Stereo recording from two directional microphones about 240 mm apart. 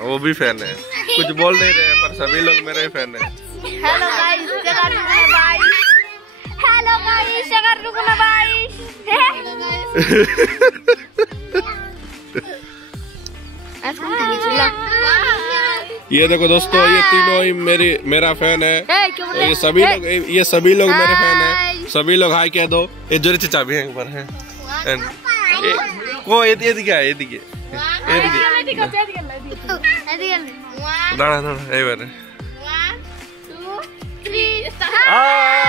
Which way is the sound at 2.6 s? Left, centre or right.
Centre.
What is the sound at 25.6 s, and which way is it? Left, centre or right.
A child's voice, centre.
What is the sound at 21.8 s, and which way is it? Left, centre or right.
Speech, left.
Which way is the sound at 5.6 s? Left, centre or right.
Centre.